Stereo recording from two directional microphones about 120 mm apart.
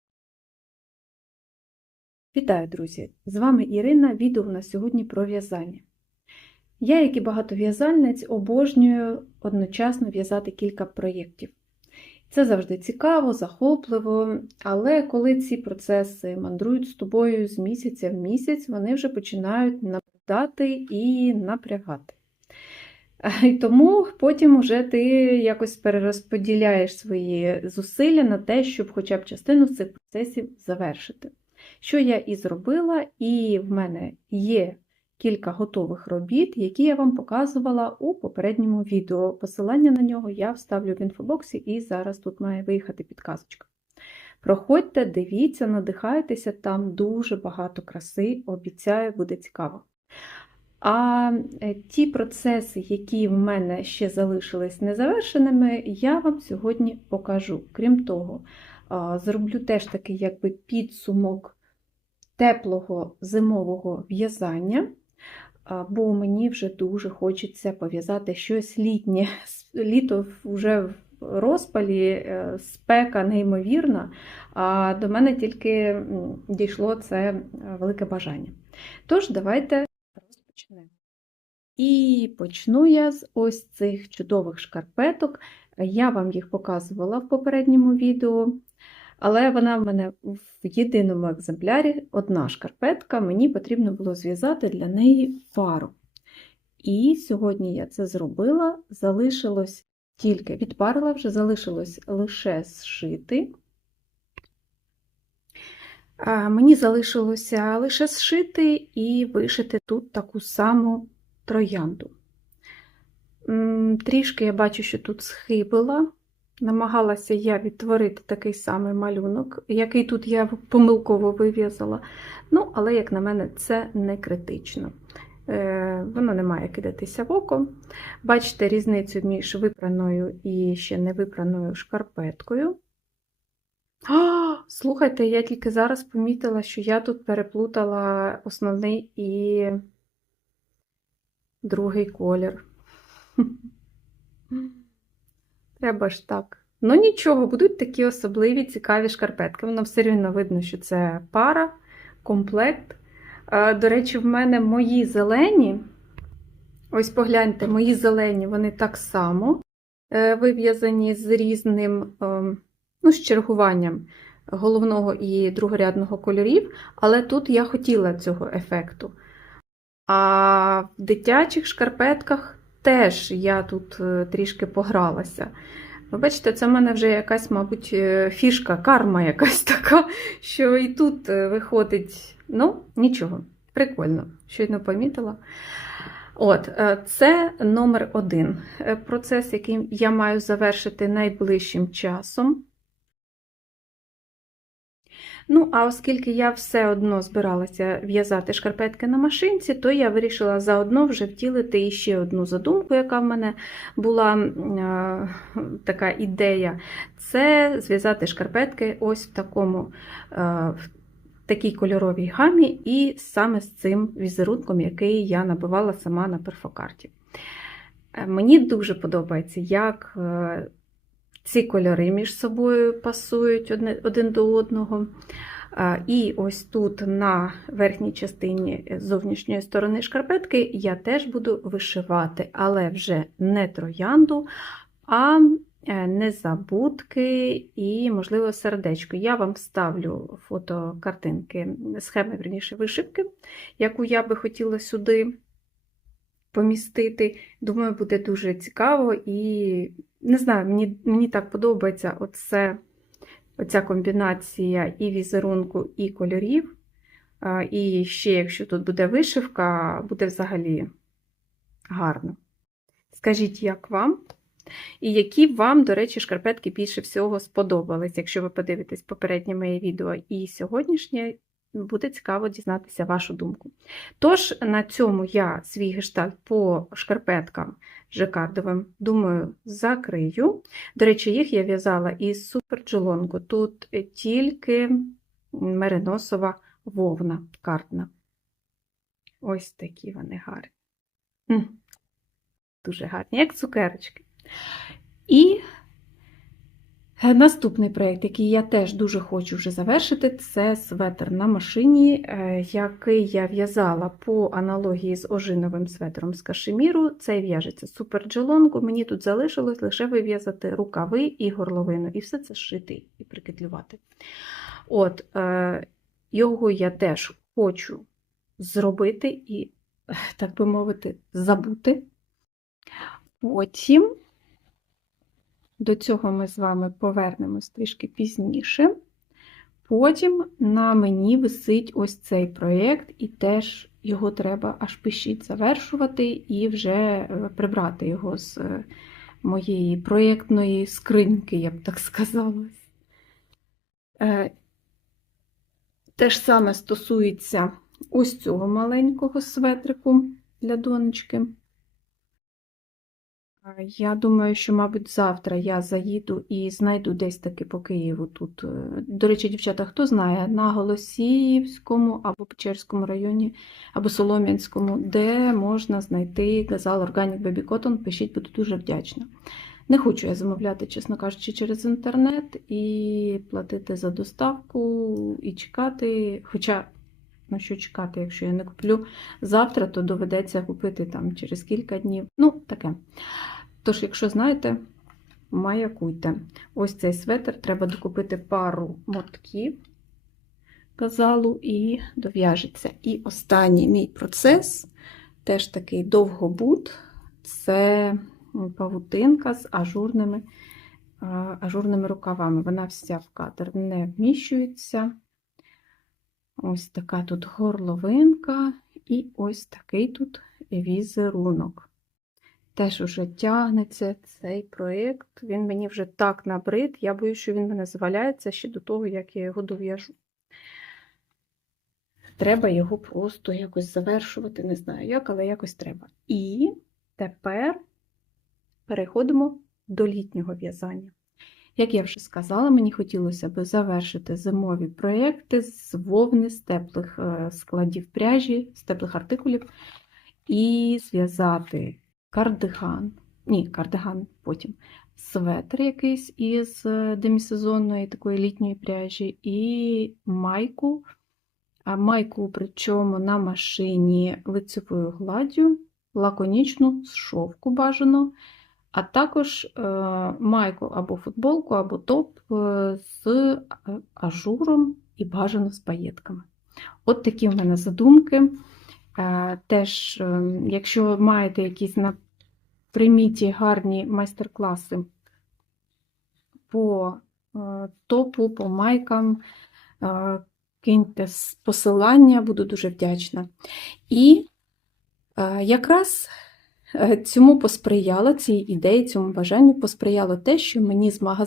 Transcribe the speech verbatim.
Вітаю, друзі! З вами Ірина, відео у нас сьогодні про в'язання. Я, як і багато в'язальниць, обожнюю одночасно в'язати кілька проєктів. Це завжди цікаво, захопливо, але коли ці процеси мандрують з тобою з місяця в місяць, вони вже починають набридати і напрягати. І тому потім уже ти якось перерозподіляєш свої зусилля на те, щоб хоча б частину з цих процесів завершити. Що я і зробила, і в мене є кілька готових робіт, які я вам показувала у попередньому відео. Посилання на нього я вставлю в інфобоксі, і зараз тут має виїхати підказочка. Проходьте, дивіться, надихайтеся, там дуже багато краси, обіцяю, буде цікаво. А ті процеси, які в мене ще залишились незавершеними, я вам сьогодні покажу. Крім того, зроблю теж такий якби підсумок теплого зимового в'язання, бо мені вже дуже хочеться пов'язати щось літнє. Літо вже в розпалі, спека неймовірна, а до мене тільки дійшло це велике бажання. Тож, давайте розпочнемо. І почну я з ось цих чудових шкарпеток. Я вам їх показувала в попередньому відео, але вона в мене в єдиному екземплярі, одна шкарпетка, мені потрібно було зв'язати для неї пару. І сьогодні я це зробила, залишилось тільки, відпарила вже, залишилось лише зшити. А мені залишилося лише зшити і вишити тут таку саму троянду. Трішки я бачу, що тут схибила. Намагалася я відтворити такий самий малюнок, який тут я помилково вив'язала. Ну, але, як на мене, це не критично. Е, воно не має кидатися в око. Бачите різницю між випраною і ще не випраною шкарпеткою. А, слухайте, я тільки зараз помітила, що я тут переплутала основний і другий колір. Треба ж так. Ну нічого, будуть такі особливі, цікаві шкарпетки. Воно все рівно видно, що це пара, комплект. До речі, в мене мої зелені, ось погляньте, мої зелені, вони так само вив'язані з різним, ну, з чергуванням головного і другорядного кольорів, але тут я хотіла цього ефекту. А в дитячих шкарпетках теж я тут трішки погралася. Ви бачите, це в мене вже якась, мабуть, фішка, карма якась така, що і тут виходить, ну, нічого, прикольно, щойно помітила. От, це номер один. Процес, який я маю завершити найближчим часом. Ну, а оскільки я все одно збиралася в'язати шкарпетки на машинці, то я вирішила заодно вже втілити іще одну задумку, яка в мене була е, така ідея. Це зв'язати шкарпетки ось в такому, е, в такій кольоровій гамі і саме з цим візерунком, який я набивала сама на перфокарті. Мені дуже подобається, як е, ці кольори між собою пасують один до одного. І ось тут на верхній частині зовнішньої сторони шкарпетки я теж буду вишивати, але вже не троянду, а незабудки і, можливо, сердечко. Я вам вставлю фото картинки, схеми, верніше, вишивки, яку я би хотіла сюди помістити. Думаю, буде дуже цікаво і, не знаю, мені, мені так подобається оце, оця комбінація і візерунку, і кольорів. І ще, якщо тут буде вишивка, буде взагалі Гарно. Скажіть, як вам? І які вам, до речі, шкарпетки більше всього сподобались. Якщо ви подивитесь попереднє моє відео і сьогоднішнє, буде цікаво дізнатися вашу думку. Тож, на цьому я свій гештальт по шкарпеткам жакардовим, думаю, закрию. До речі, їх я в'язала із суперджолонку. Тут тільки мериносова вовна картна. Ось такі вони гарні. Дуже гарні, як цукерочки. І наступний проєкт, який я теж дуже хочу вже завершити, це светр на машині, який я в'язала по аналогії з ожиновим светром з кашеміру. Це в'яжеться суперджолонку. Мені тут залишилось лише вив'язати рукави і горловину, і все це шити і прикитлювати. От, його я теж хочу зробити і, так би мовити, забути. Потім до цього ми з вами повернемось трішки пізніше. Потім на мені висить ось цей проєкт, і теж його треба аж пишіть завершувати і вже прибрати його з моєї проєктної скриньки, я б так сказала. Те ж саме стосується ось цього маленького светрику для донечки. Я думаю, що, мабуть, завтра я заїду і знайду десь таки по Києву тут. До речі, дівчата, хто знає, на Голосіївському або Печерському районі, або Солом'янському, де можна знайти Gazal Organic Baby Cotton, пишіть, буду дуже вдячна. Не хочу я замовляти, чесно кажучи, через інтернет і платити за доставку, і чекати, хоча... Ну, що чекати, якщо я не куплю завтра, то доведеться купити там через кілька днів. Ну, таке. Тож, якщо знаєте, маякуйте. Ось цей светр, треба докупити пару мотків газалу і дов'яжеться. І останній мій процес, теж такий довгобут, це павутинка з ажурними, ажурними рукавами. Вона вся в кадр не вміщується. Ось така тут горловинка і ось такий тут візерунок. Теж уже тягнеться цей проєкт. Він мені вже так набрид, я боюсь, що він мене зваляється ще до того, як я його дов'яжу. Треба його просто якось завершувати, не знаю як, але якось треба. І тепер переходимо до літнього в'язання. Як я вже сказала, мені хотілося б завершити зимові проєкти з вовни, з теплих складів пряжі, з теплих артикулів і зв'язати кардиган, ні, кардиган потім, светр якийсь із демісезонної такої літньої пряжі і майку, а майку причому на машині лицевою гладдю, лаконічну, з шовку бажано. А також е, майку або футболку, або топ е, з ажуром і бажано з паєтками. От такі в мене задумки. Е, теж, е, якщо маєте якісь на приміті гарні майстер-класи по е, топу, по майкам, е, киньте посилання, буду дуже вдячна. І е, якраз цьому посприяло, цій ідеї, цьому бажанню посприяло те, що мені з магазину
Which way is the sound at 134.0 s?
20° right (ahead or behind).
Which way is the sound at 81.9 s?
45° left (ahead or behind).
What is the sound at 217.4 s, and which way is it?
Gasp, 15° right (ahead or behind).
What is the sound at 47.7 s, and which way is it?
A woman's voice, 30° right (ahead or behind).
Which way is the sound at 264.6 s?
5° right (ahead or behind).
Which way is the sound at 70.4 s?
10° right (ahead or behind).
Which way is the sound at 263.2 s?
15° right (ahead or behind).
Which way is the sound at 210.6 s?
15° right (ahead or behind).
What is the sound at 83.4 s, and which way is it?
Speech, 15° left (ahead or behind).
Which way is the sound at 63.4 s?
5° right (ahead or behind).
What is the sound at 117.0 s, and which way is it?
Speech, 30° right (ahead or behind).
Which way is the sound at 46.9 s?
40° right (ahead or behind).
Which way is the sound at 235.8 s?
15° right (ahead or behind).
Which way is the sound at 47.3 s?
20° right (ahead or behind).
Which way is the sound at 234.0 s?
20° right (ahead or behind).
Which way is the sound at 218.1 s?
10° right (ahead or behind).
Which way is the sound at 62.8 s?
20° right (ahead or behind).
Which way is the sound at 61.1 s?
35° right (ahead or behind).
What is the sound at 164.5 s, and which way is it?
Speech, 35° right (ahead or behind).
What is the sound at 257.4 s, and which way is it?
Speech, 10° right (ahead or behind).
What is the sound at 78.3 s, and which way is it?
Speech, 5° right (ahead or behind).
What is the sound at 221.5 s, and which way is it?
Speech, 20° right (ahead or behind).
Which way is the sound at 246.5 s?
25° right (ahead or behind).